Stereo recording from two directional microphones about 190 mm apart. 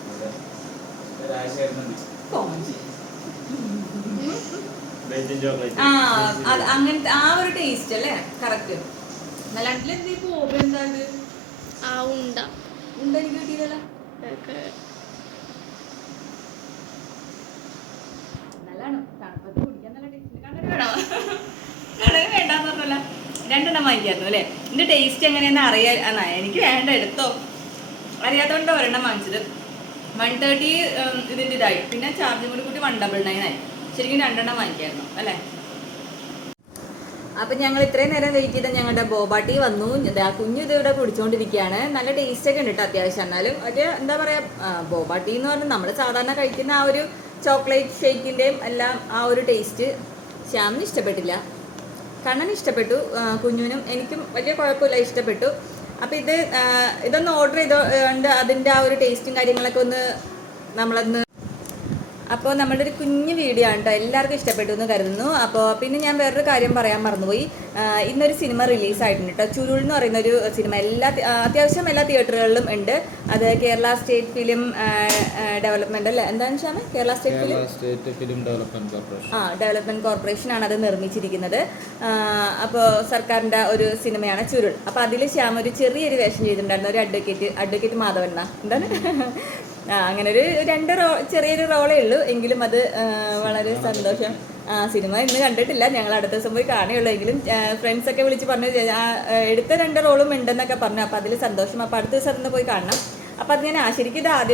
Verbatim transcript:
അങ്ങനത്തെ ആ ഒരു ടേസ്റ്റ് അല്ലേ കറക്റ്റ്. നല്ലതിലെന്തീ പോപ്പ് എന്താണ് ആ ഉണ്ട ഉണ്ട എനിക്ക് കിട്ടിയതല്ല. നല്ലതാണ് തണുപ്പത്ത് കുടിക്കാൻ നല്ല ടേസ്റ്റ്. കടൽ വേണോ? കടൽ വേണ്ടാന്ന് പറഞ്ഞല്ല, രണ്ടെണ്ണം വാങ്ങിക്കായിരുന്നു അല്ലേ. ഇതിന്റെ ടേസ്റ്റ് എങ്ങനെയാന്ന് അറിയാ എന്നാ എനിക്ക് വേണ്ട എടുത്തോ അറിയാത്തതുകൊണ്ട് ഒരെണ്ണം വാങ്ങിച്ചത്. വൺ തേർട്ടി ഇതിൻ്റെ ഇതായി, പിന്നെ ചാർജും കൂടി കൂട്ടി വൺ ഡബിൾ നയൻ ആയി. ശരിക്കും രണ്ടെണ്ണം വാങ്ങിക്കായിരുന്നു അല്ലേ. അപ്പം ഞങ്ങൾ ഇത്രയും നേരം വെയിറ്റ് ചെയ്താൽ ഞങ്ങളുടെ ബോബാട്ടി വന്നു. ആ കുഞ്ഞു ഇത് ഇവിടെ കുടിച്ചുകൊണ്ടിരിക്കുകയാണ്. നല്ല ടേസ്റ്റൊക്കെ ഉണ്ട് കേട്ടോ അത്യാവശ്യം. എന്നാലും ഒരു എന്താ പറയുക, ബോബാട്ടി എന്ന് പറഞ്ഞാൽ നമ്മൾ സാധാരണ കഴിക്കുന്ന ആ ഒരു ചോക്ലേറ്റ് ഷേക്കിൻ്റെയും എല്ലാം ആ ഒരു ടേസ്റ്റ് ശ്യാമിന് ഇഷ്ടപ്പെട്ടില്ല, കണ്ണന് ഇഷ്ടപ്പെട്ടു, കുഞ്ഞുവിനും എനിക്കും വലിയ കുഴപ്പമില്ല, ഇഷ്ടപ്പെട്ടു. അപ്പം ഇത് ഇതൊന്ന് ഓർഡർ ചെയ്തുകൊണ്ട് അതിൻ്റെ ആ ഒരു ടേസ്റ്റും കാര്യങ്ങളൊക്കെ ഒന്ന് നമ്മളൊന്ന് അപ്പോൾ നമ്മുടെ ഒരു കുഞ്ഞു വീഡിയോ ആണ് കേട്ടോ. എല്ലാവർക്കും ഇഷ്ടപ്പെട്ടു എന്ന് കരുതുന്നു. അപ്പോൾ പിന്നെ ഞാൻ വേറൊരു കാര്യം പറയാൻ മറന്നുപോയി. ഇന്നൊരു സിനിമ റിലീസായിട്ടുണ്ട് കേട്ടോ. ചുരുൾ എന്ന് പറയുന്നൊരു സിനിമ എല്ലാ അത്യാവശ്യം എല്ലാ തിയേറ്ററുകളിലും ഉണ്ട്. അത് കേരള സ്റ്റേറ്റ് ഫിലിം ഡെവലപ്മെന്റ് അല്ലേ, എന്താണ് വെച്ചാൽ Kerala state film development corporation ആ ഡെവലപ്മെന്റ് കോർപ്പറേഷനാണ് അത് നിർമ്മിച്ചിരിക്കുന്നത്. അപ്പോൾ സർക്കാരിൻ്റെ ഒരു സിനിമയാണ് ചുരുൾ. അപ്പോൾ അതിൽ ശ്യാം ഒരു ചെറിയൊരു വേഷം ചെയ്തിട്ടുണ്ടായിരുന്നു, ഒരു അഡ്വക്കേറ്റ് അഡ്വക്കേറ്റ് മാധവൻ എന്നാ എന്താണ് ആ അങ്ങനെ ഒരു രണ്ട് റോ ചെറിയൊരു റോളേ ഉള്ളൂ. എങ്കിലും അത് വളരെ സന്തോഷം. ആ സിനിമ ഇന്ന് കണ്ടിട്ടില്ല, ഞങ്ങൾ അടുത്ത ദിവസം പോയി കാണുകയുള്ളൂ. എങ്കിലും ഫ്രണ്ട്സൊക്കെ വിളിച്ച് പറഞ്ഞു എടുത്ത രണ്ട് റോളും ഉണ്ടെന്നൊക്കെ പറഞ്ഞു. അപ്പോൾ അതിൽ സന്തോഷം. അപ്പോൾ അടുത്ത ദിവസം അതൊന്ന് പോയി കാണണം. അപ്പോൾ അത് ഞാൻ ശരിക്കും ഇത് ആദ്യം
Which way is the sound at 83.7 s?
15° left (ahead or behind).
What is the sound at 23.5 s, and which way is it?
A woman's voice, 10° left (ahead or behind).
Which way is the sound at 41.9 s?
20° left (ahead or behind).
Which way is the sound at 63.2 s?
15° left (ahead or behind).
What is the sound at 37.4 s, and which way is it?
A woman's voice, 15° left (ahead or behind).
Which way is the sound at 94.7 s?
20° left (ahead or behind).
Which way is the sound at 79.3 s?
15° left (ahead or behind).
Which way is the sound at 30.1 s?
15° left (ahead or behind).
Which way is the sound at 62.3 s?
15° left (ahead or behind).